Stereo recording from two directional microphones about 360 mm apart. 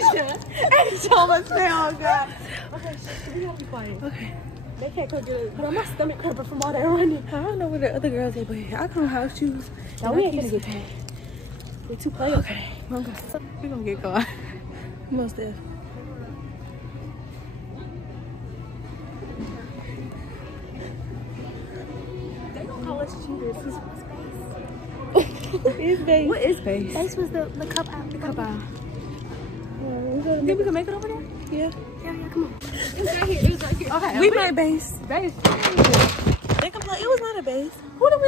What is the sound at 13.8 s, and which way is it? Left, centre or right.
A woman's voice, centre.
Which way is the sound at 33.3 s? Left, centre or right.
Centre.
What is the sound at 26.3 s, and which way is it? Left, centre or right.
A woman's voice, centre.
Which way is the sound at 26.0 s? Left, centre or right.
Right.